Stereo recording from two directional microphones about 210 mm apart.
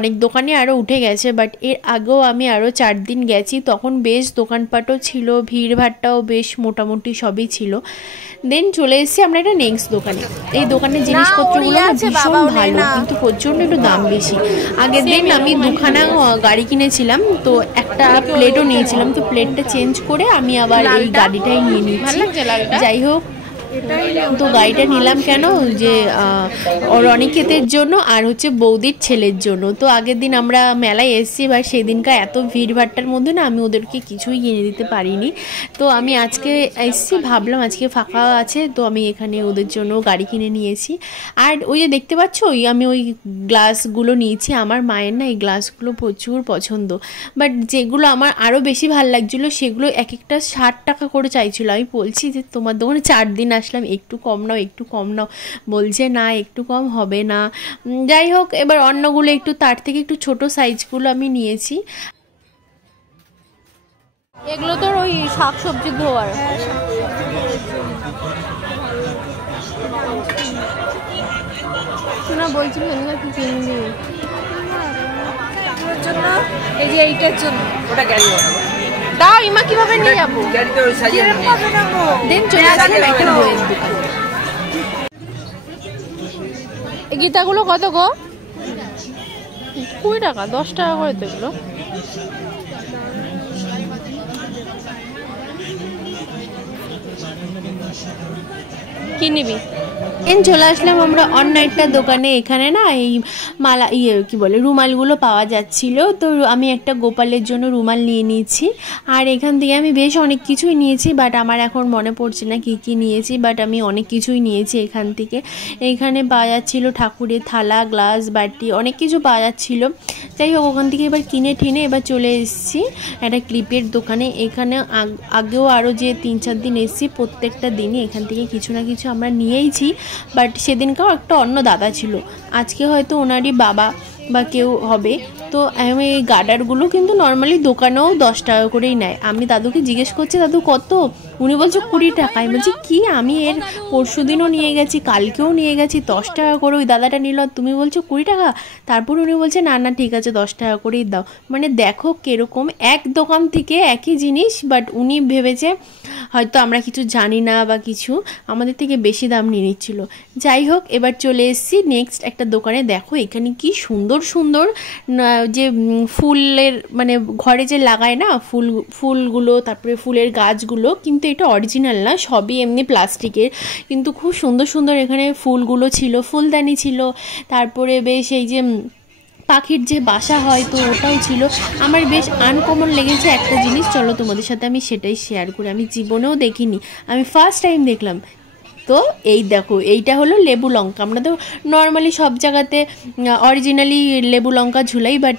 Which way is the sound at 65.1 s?
10° left (ahead or behind).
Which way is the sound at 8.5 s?
35° left (ahead or behind).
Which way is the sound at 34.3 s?
45° left (ahead or behind).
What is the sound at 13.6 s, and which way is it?
A woman's voice, 40° left (ahead or behind).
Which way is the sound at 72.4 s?
10° left (ahead or behind).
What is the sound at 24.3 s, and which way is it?
A woman's voice, 35° left (ahead or behind).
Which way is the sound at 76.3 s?
20° right (ahead or behind).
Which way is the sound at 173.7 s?
35° left (ahead or behind).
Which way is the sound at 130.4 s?
35° left (ahead or behind).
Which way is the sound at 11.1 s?
15° right (ahead or behind).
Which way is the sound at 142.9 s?
35° left (ahead or behind).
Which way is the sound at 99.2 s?
5° right (ahead or behind).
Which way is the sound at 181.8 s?
35° left (ahead or behind).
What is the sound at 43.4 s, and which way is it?
A woman's voice, 40° left (ahead or behind).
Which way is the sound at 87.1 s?
15° right (ahead or behind).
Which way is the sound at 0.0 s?
40° left (ahead or behind).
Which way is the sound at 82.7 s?
45° left (ahead or behind).